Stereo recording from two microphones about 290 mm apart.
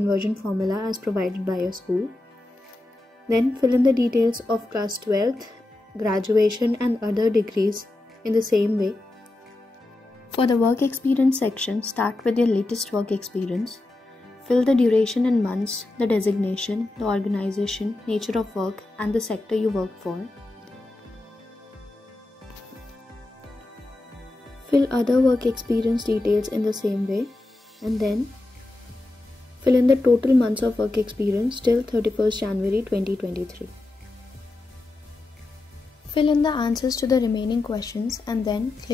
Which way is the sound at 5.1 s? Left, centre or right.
Centre.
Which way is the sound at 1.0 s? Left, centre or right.
Centre.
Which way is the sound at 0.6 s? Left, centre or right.
Centre.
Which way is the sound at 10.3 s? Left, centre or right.
Centre.